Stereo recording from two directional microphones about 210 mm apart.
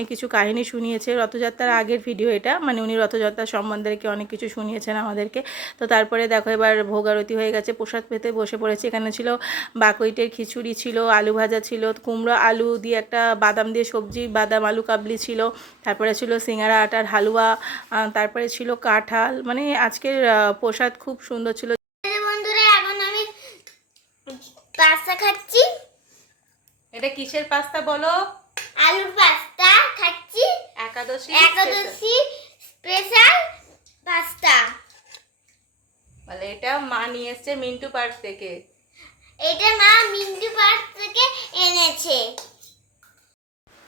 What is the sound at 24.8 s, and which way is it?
A child's voice, 45° left (ahead or behind).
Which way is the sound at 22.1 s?
15° left (ahead or behind).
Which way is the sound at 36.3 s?
Centre (ahead or behind).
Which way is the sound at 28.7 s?
30° left (ahead or behind).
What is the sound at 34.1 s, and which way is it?
A child's voice, 45° left (ahead or behind).